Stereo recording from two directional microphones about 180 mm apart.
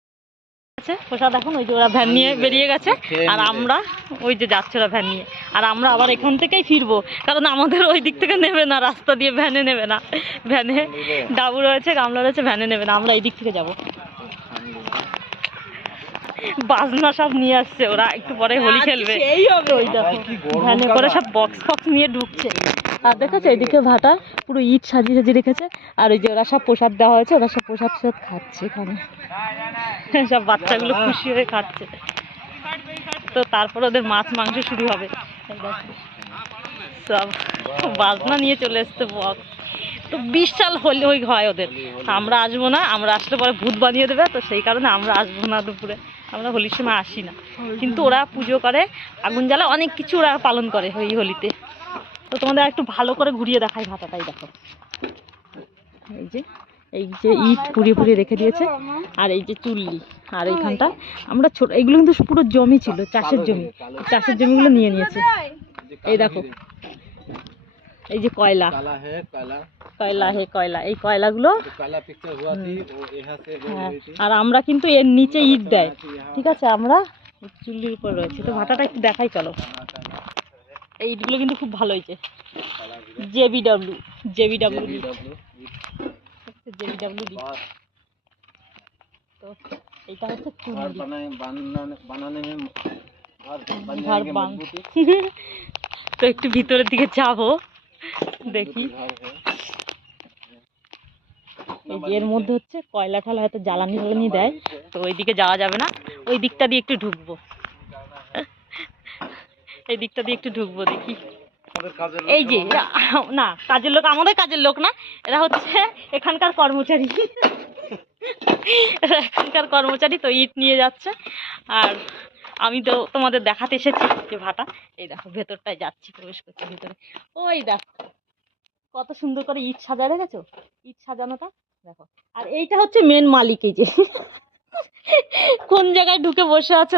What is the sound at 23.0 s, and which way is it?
Speech, 60° left (ahead or behind).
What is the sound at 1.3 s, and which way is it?
Speech, 25° right (ahead or behind).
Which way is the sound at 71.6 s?
85° right.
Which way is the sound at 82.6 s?
30° right (ahead or behind).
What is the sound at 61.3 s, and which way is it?
Speech, 55° left (ahead or behind).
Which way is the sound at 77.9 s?
45° left (ahead or behind).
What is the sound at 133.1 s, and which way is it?
A woman's voice, 25° right (ahead or behind).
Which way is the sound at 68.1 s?
50° left (ahead or behind).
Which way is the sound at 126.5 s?
50° right (ahead or behind).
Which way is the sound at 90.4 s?
40° right (ahead or behind).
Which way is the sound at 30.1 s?
45° left (ahead or behind).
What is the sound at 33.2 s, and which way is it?
Speech, 5° right (ahead or behind).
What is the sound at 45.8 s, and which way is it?
Speech, 5° right (ahead or behind).